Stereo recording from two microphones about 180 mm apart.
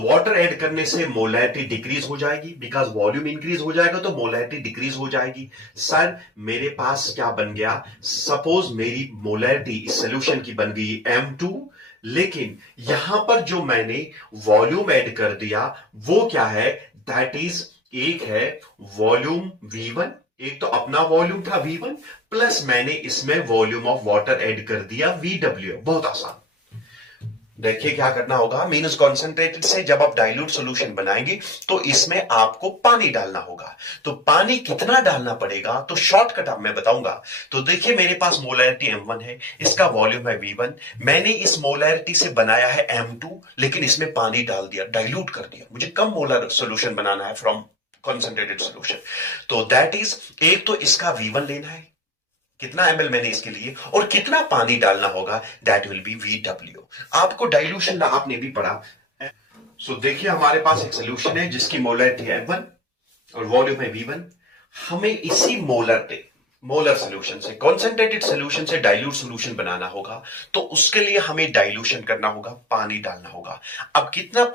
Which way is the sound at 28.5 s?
20° left (ahead or behind).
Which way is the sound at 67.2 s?
10° left (ahead or behind).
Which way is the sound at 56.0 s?
15° left (ahead or behind).